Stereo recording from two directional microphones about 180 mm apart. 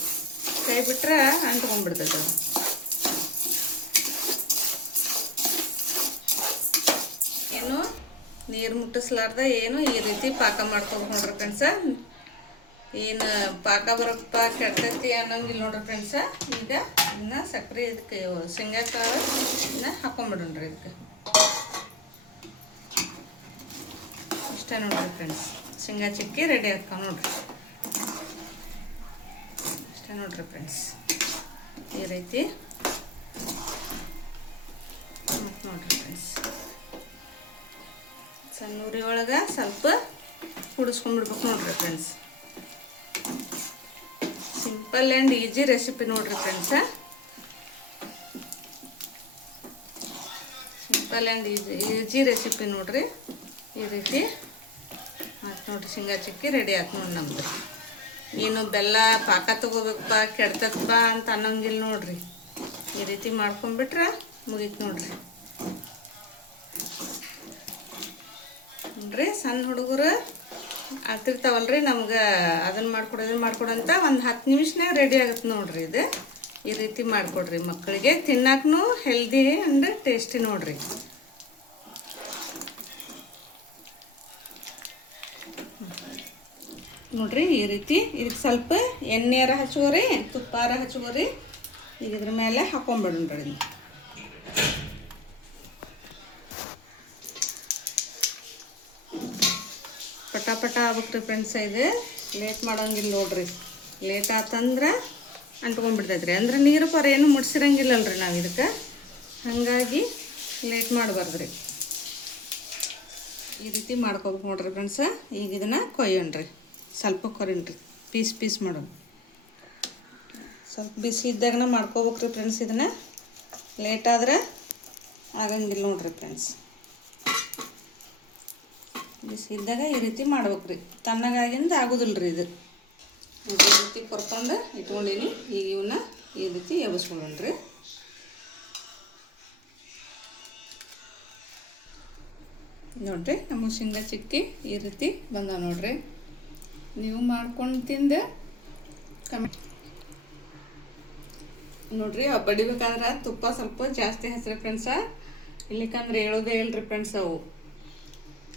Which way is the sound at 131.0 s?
50° left (ahead or behind).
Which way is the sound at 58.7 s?
60° left (ahead or behind).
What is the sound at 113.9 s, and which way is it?
A woman's voice, 55° left (ahead or behind).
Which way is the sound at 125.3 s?
45° left (ahead or behind).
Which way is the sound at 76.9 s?
60° left (ahead or behind).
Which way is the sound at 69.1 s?
55° left (ahead or behind).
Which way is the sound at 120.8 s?
55° left (ahead or behind).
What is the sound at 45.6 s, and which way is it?
Speech, 70° left (ahead or behind).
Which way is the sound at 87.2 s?
40° left (ahead or behind).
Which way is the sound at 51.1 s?
65° left (ahead or behind).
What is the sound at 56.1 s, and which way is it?
Speech, 60° left (ahead or behind).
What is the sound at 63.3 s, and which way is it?
Speech, 60° left (ahead or behind).